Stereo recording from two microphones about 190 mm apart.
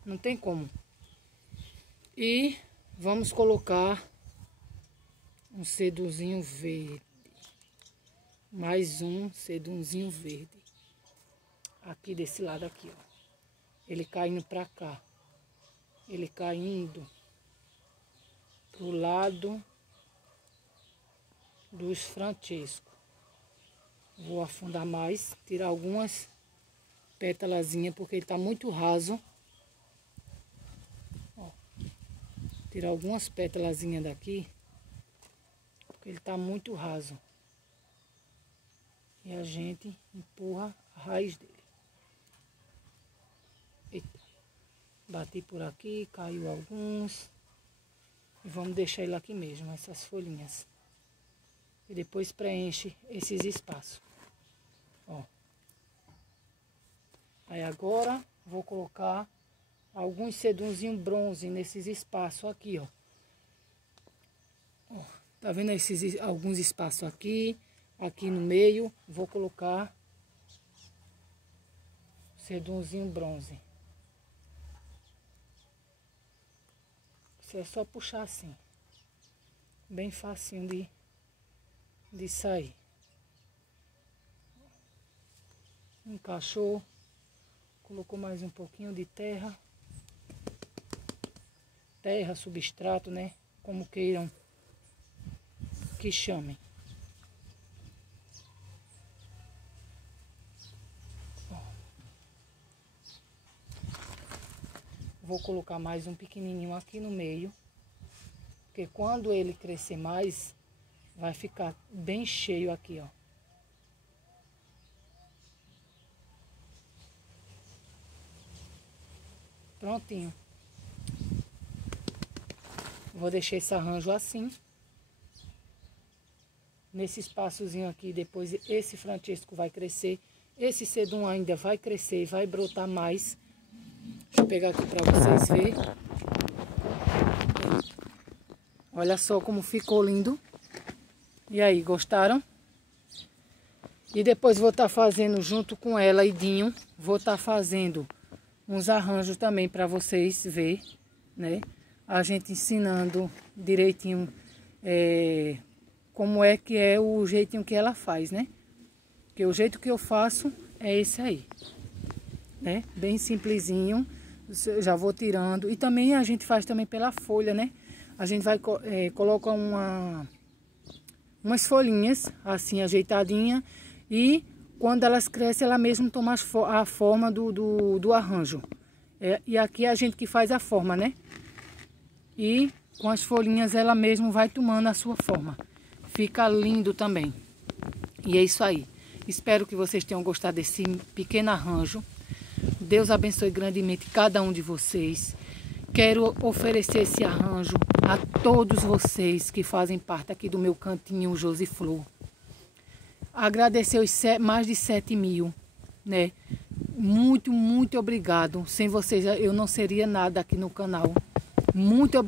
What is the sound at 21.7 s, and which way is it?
Speech, 40° right (ahead or behind).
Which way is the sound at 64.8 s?
55° right (ahead or behind).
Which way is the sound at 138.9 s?
5° right (ahead or behind).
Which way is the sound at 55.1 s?
40° right (ahead or behind).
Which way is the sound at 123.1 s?
40° right (ahead or behind).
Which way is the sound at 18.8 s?
40° right (ahead or behind).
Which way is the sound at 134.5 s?
55° right (ahead or behind).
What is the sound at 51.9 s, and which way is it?
Speech, 40° right (ahead or behind).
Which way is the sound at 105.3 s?
30° right (ahead or behind).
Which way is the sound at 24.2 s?
40° right (ahead or behind).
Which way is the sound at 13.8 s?
45° right (ahead or behind).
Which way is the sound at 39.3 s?
40° right (ahead or behind).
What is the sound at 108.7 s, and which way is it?
Speech, 40° right (ahead or behind).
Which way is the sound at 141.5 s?
10° right (ahead or behind).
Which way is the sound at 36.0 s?
40° right (ahead or behind).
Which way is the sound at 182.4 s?
10° right (ahead or behind).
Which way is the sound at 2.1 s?
55° right (ahead or behind).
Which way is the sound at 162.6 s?
15° right (ahead or behind).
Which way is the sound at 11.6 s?
40° right (ahead or behind).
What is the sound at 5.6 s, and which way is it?
Speech, 55° right (ahead or behind).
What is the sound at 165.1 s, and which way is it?
Speech, 15° right (ahead or behind).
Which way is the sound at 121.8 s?
10° right (ahead or behind).